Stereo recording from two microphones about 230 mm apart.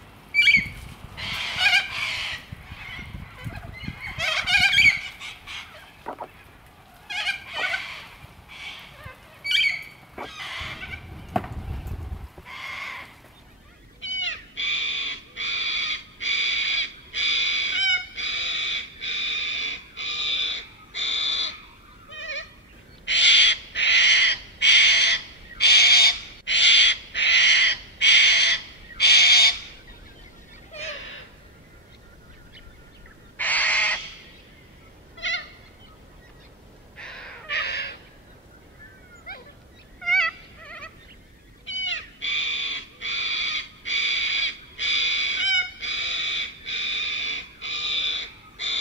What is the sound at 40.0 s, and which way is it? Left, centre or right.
Fowl, centre.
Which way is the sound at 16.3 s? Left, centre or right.
Left.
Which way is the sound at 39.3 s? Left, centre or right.
Left.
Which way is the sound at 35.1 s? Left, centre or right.
Left.